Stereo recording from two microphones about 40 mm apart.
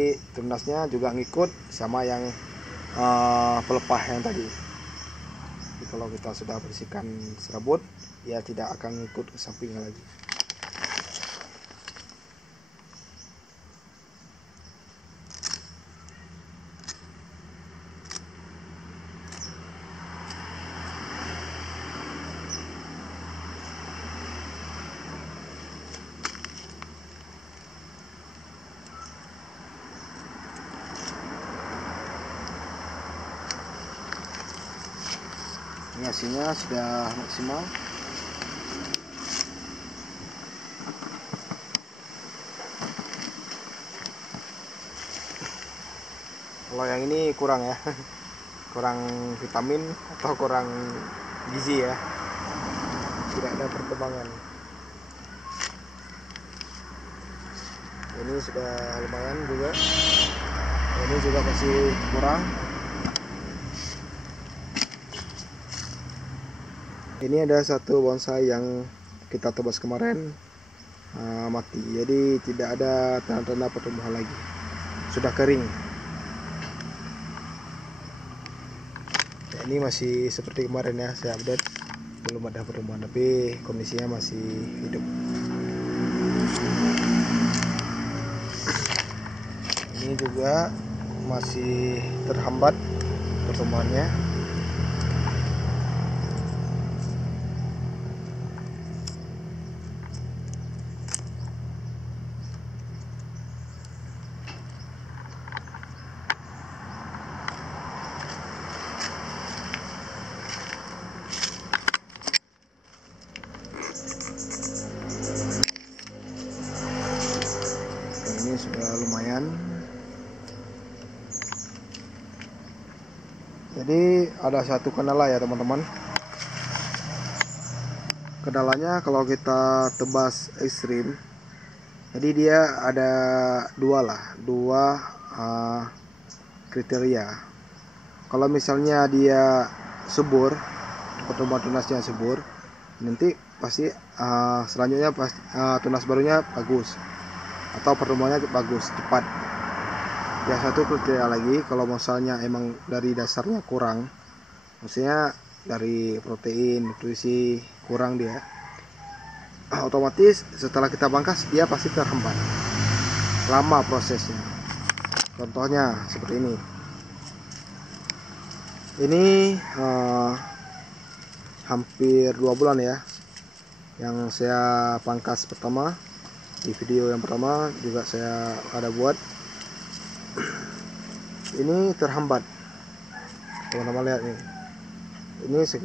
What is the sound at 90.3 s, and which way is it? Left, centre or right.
Speech, centre.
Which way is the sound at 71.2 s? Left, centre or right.
Centre.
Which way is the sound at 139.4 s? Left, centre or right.
Centre.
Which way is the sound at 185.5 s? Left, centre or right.
Centre.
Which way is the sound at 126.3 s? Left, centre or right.
Centre.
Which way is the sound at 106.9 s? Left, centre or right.
Centre.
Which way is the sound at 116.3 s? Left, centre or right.
Centre.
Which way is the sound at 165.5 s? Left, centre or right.
Centre.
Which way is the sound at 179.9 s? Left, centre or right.
Centre.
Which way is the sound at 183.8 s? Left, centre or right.
Centre.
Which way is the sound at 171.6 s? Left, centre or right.
Centre.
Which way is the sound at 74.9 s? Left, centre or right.
Centre.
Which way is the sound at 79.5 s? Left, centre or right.
Centre.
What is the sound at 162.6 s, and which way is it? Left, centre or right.
Vehicle, centre.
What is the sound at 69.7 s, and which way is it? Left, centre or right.
Speech, centre.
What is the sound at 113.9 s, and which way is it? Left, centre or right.
Music, centre.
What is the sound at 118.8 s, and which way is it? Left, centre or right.
Speech, centre.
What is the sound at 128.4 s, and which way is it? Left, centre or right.
Speech, centre.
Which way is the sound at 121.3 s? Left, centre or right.
Centre.